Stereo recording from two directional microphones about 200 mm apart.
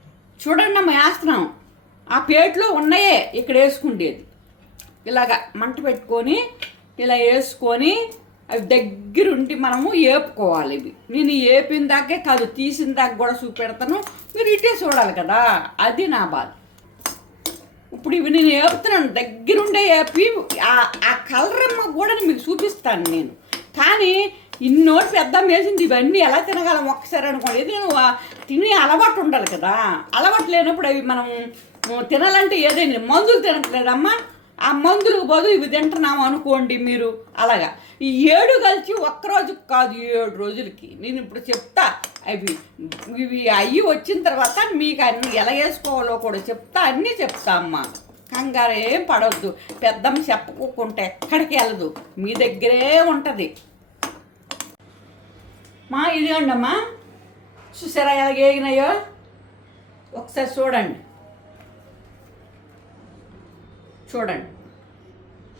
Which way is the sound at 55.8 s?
Centre (ahead or behind).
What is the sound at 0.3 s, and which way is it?
A woman's voice, 35° left (ahead or behind).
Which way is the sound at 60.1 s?
Centre (ahead or behind).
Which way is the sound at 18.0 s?
30° left (ahead or behind).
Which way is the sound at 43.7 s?
35° left (ahead or behind).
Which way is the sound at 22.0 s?
35° left (ahead or behind).